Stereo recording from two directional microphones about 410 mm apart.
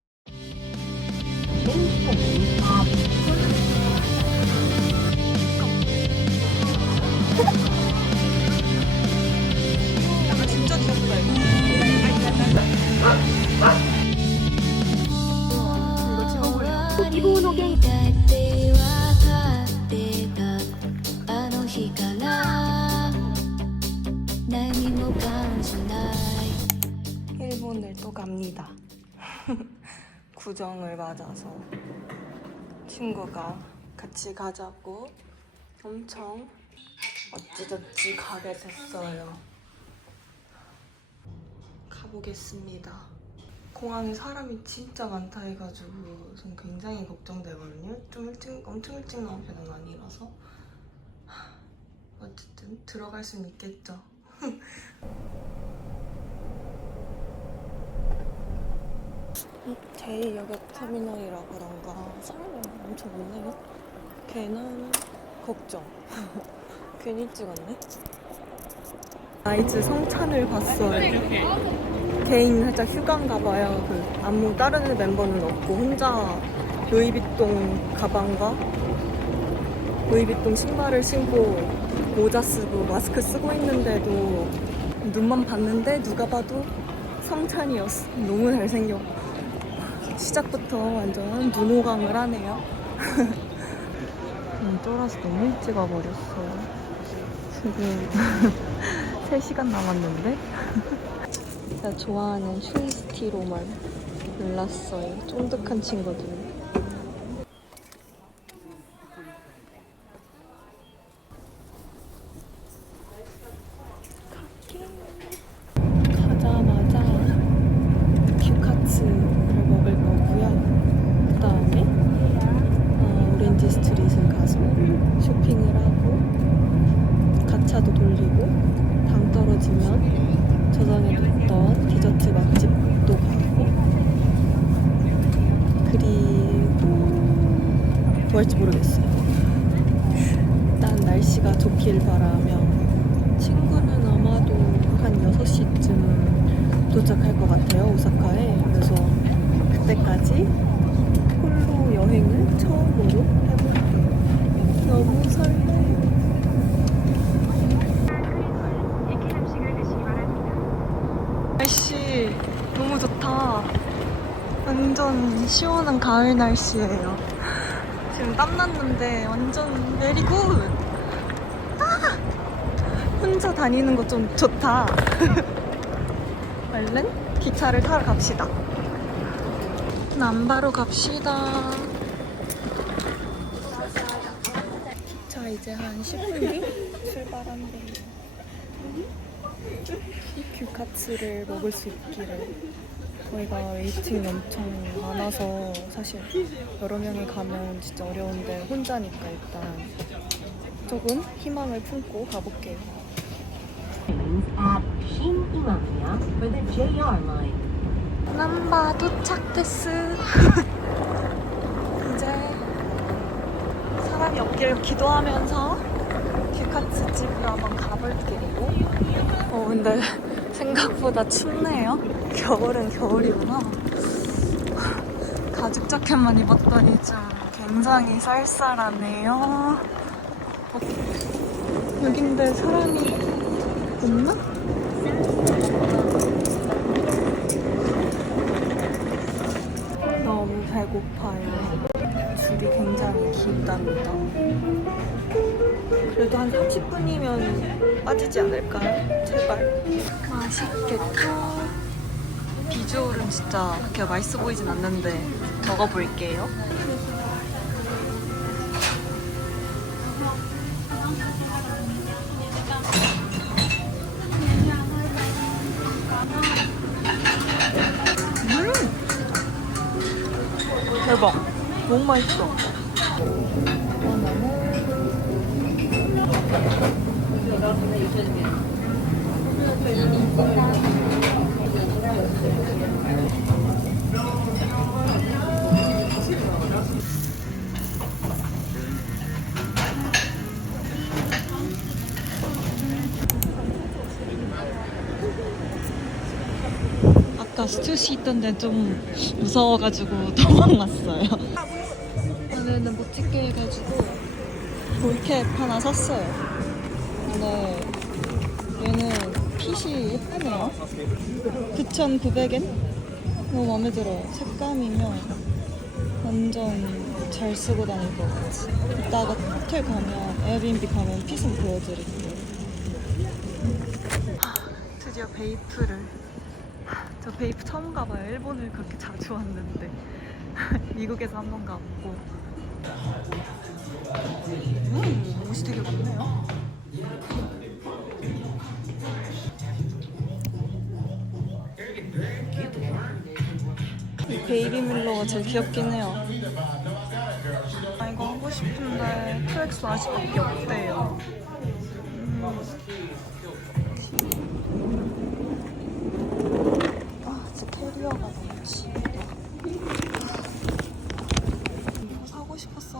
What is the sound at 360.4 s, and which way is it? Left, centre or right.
Vehicle, centre.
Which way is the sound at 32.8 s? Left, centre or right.
Centre.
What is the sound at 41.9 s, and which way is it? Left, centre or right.
A woman's voice, centre.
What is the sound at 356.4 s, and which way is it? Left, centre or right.
Skateboard, centre.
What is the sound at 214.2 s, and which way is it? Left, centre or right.
Speech, centre.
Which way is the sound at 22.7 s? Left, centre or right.
Centre.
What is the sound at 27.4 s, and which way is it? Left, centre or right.
Speech, centre.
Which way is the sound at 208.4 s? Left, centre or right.
Centre.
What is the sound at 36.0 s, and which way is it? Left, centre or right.
A woman's voice, centre.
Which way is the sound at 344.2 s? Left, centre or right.
Centre.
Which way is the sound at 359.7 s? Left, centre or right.
Centre.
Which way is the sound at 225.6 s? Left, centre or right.
Centre.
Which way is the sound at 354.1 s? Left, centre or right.
Centre.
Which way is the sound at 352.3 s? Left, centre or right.
Centre.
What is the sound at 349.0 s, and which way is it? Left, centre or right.
A woman's voice, centre.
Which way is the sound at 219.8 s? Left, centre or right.
Centre.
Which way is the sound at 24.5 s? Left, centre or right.
Centre.